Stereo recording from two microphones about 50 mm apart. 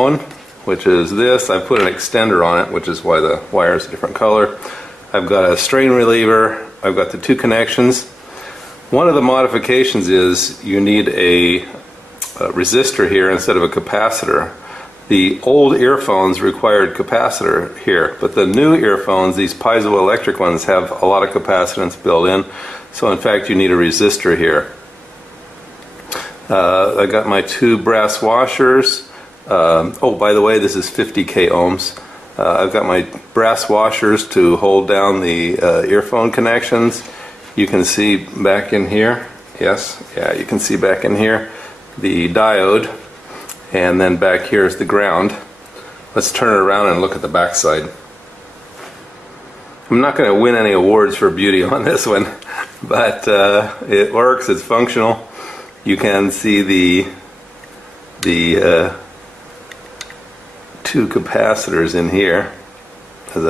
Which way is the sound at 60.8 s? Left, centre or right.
Centre.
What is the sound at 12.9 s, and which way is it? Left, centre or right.
Speech, centre.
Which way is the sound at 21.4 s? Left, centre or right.
Centre.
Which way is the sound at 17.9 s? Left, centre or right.
Centre.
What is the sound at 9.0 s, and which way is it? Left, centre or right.
Speech, centre.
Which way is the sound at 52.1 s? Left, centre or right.
Centre.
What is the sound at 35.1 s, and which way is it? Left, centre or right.
Speech, centre.